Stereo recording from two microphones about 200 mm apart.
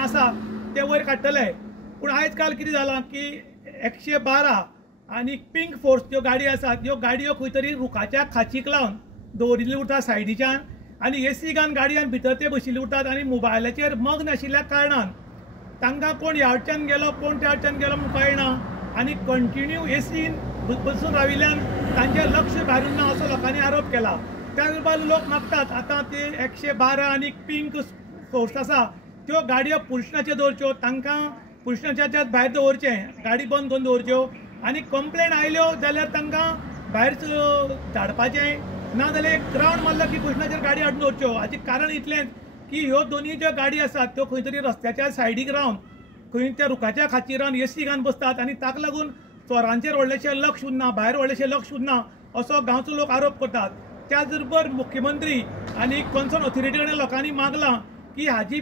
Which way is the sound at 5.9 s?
45° right (ahead or behind).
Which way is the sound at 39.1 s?
60° right (ahead or behind).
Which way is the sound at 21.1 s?
40° right (ahead or behind).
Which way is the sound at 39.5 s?
45° right (ahead or behind).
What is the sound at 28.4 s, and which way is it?
Speech, 45° right (ahead or behind).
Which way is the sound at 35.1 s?
40° right (ahead or behind).